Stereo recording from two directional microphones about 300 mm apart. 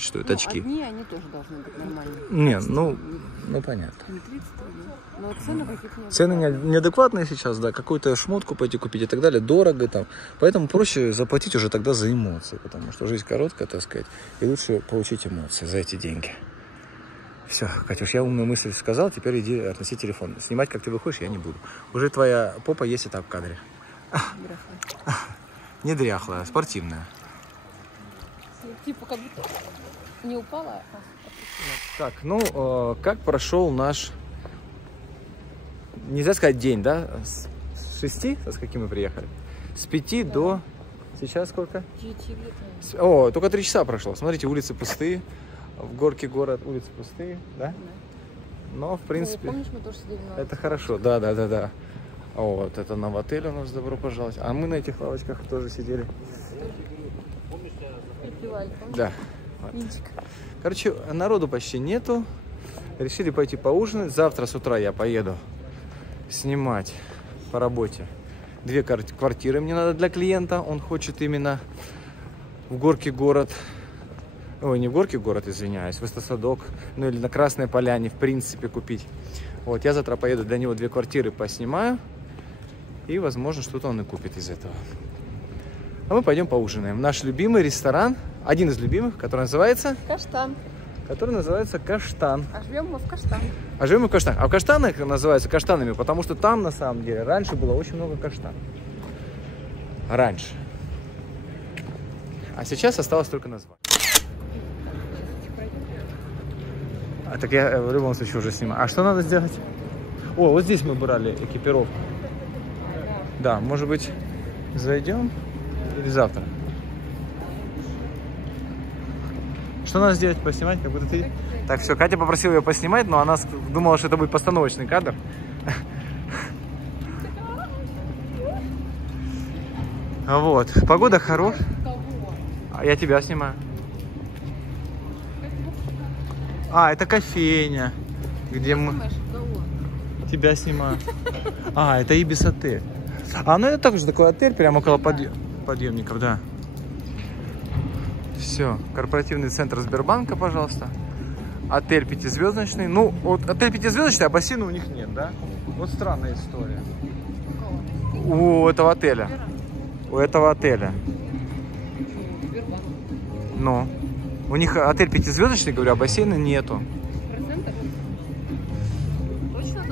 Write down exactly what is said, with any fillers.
что это ну, очки. Одни, они тоже должны быть нормальные. Не, ну, ну понятно. Не тридцать, но цены какие-то цены неадекватные сейчас, да, какую-то шмотку пойти купить и так далее, дорого там. Поэтому проще заплатить уже тогда за эмоции, потому что жизнь короткая, так сказать, и лучше получить эмоции за эти деньги. Все, Катюш, я умную мысль сказал, теперь иди относи телефон. Снимать, как ты выходишь, я не буду. Уже твоя попа есть и так в кадре. Дряхлая. Не дряхлая, спортивная. Типа как будто не упала. Так, ну, э, как прошел наш, нельзя сказать день, да? С шести, с каким мы приехали? С пяти да. до... Сейчас сколько? О, только три часа прошло. Смотрите, улицы пустые. В горке город, улицы пустые, да? Да. Но, в принципе, ну, помнишь, мы тоже сидели на... это хорошо, да, да, да, да. Вот, это новотель у нас, добро пожаловать. А мы на этих лавочках тоже сидели. Да. Вот. Короче, народу почти нету. Решили пойти поужинать. Завтра с утра я поеду снимать по работе. Две квартиры мне надо для клиента. Он хочет именно в горке город. Ой, не в горке город, извиняюсь, в Истосадок, ну или на Красной Поляне, в принципе, купить. Вот, я завтра поеду для него две квартиры поснимаю, и, возможно, что-то он и купит из этого. А мы пойдем поужинаем. Наш любимый ресторан, один из любимых, который называется... Каштан. Который называется Каштан. А живем мы в Каштан. А живем мы в Каштан. А в Каштанах называются каштанами, потому что там, на самом деле, раньше было очень много каштан. Раньше. А сейчас осталось только название. А так я в любом случае уже снимаю. А что надо сделать? О, вот здесь мы брали экипировку. Да, да, может быть, зайдем или завтра? Что надо сделать? Поснимать, как будто ты... Так, все, Катя попросила ее поснимать, но она думала, что это будет постановочный кадр. Вот, погода хорошая. А я тебя снимаю. А, это кофейня, где мы... Тебя снимаю. А, это Ибис отель. А, ну это также такой отель, прямо около подъем... подъемников, да. Все, корпоративный центр Сбербанка, пожалуйста. Отель пятизвездочный. Ну, вот отель пятизвездочный, а бассейна у них нет, да? Вот странная история. У этого отеля. У этого отеля. Ну. У них отель пятизвездочный, говорю, а бассейна нету.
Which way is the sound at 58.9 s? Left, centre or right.
Centre.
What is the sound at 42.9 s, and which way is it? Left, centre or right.
Speech, centre.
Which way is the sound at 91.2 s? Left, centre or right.
Centre.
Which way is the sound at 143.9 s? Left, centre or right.
Centre.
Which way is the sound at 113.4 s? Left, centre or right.
Centre.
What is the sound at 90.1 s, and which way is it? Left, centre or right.
A woman's voice, centre.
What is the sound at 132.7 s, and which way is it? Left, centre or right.
Speech, centre.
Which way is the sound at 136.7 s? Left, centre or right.
Centre.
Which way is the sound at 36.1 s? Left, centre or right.
Centre.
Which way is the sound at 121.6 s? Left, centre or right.
Centre.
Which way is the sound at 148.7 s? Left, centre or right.
Centre.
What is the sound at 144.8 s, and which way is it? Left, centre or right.
Speech, centre.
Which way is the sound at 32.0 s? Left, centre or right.
Centre.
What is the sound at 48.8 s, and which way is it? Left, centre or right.
Speech, centre.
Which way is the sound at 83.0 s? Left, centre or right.
Centre.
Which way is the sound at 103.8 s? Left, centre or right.
Centre.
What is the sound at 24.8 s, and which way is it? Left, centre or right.
Speech, centre.